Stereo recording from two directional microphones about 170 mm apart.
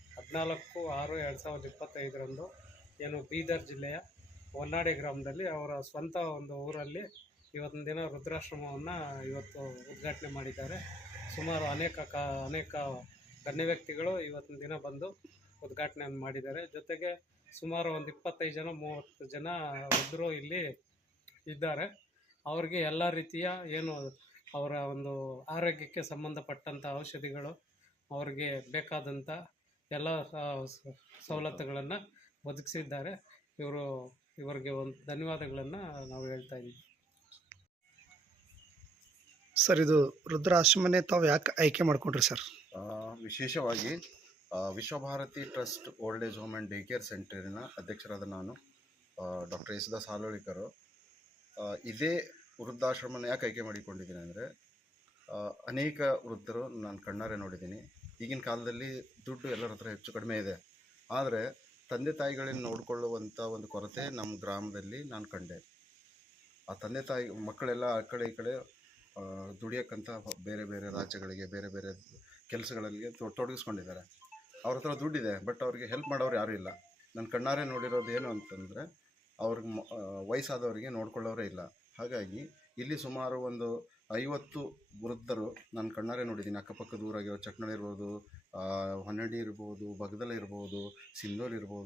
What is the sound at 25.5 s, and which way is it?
Speech, 40° left (ahead or behind).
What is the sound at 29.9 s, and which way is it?
Speech, 40° left (ahead or behind).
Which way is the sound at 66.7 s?
Centre (ahead or behind).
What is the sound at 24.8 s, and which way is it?
Speech, 10° left (ahead or behind).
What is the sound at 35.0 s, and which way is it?
Speech, 40° left (ahead or behind).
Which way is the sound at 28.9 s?
10° left (ahead or behind).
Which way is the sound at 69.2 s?
Centre (ahead or behind).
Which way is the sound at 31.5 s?
35° left (ahead or behind).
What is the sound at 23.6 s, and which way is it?
Speech, 40° left (ahead or behind).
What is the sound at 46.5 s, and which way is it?
Speech, 10° right (ahead or behind).